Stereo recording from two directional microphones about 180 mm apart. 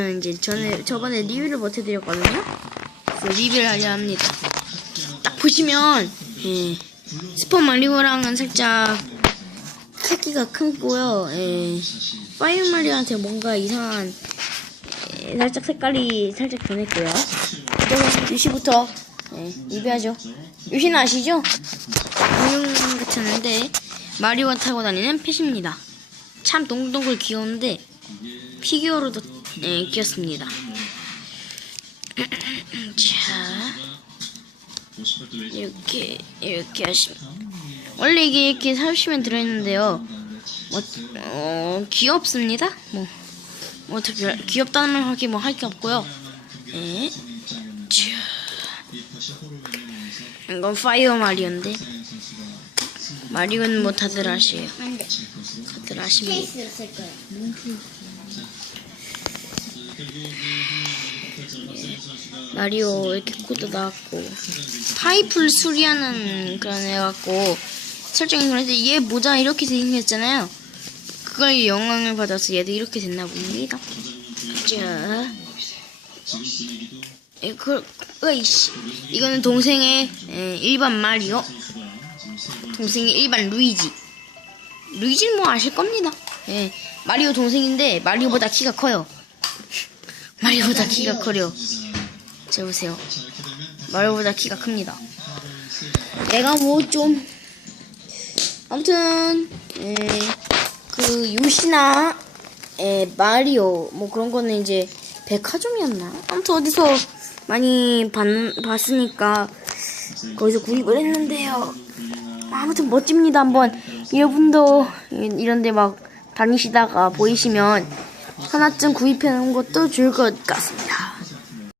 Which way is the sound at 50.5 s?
20° left (ahead or behind).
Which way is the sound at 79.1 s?
5° left (ahead or behind).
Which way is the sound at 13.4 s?
5° right (ahead or behind).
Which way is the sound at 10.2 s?
10° right (ahead or behind).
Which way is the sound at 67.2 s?
20° left (ahead or behind).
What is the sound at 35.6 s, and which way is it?
Speech, 15° left (ahead or behind).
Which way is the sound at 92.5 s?
10° left (ahead or behind).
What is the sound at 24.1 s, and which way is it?
A woman's voice, centre (ahead or behind).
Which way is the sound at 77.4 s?
15° left (ahead or behind).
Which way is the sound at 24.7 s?
15° right (ahead or behind).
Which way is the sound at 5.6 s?
5° left (ahead or behind).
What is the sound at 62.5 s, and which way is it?
Speech, 15° left (ahead or behind).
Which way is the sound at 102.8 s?
15° right (ahead or behind).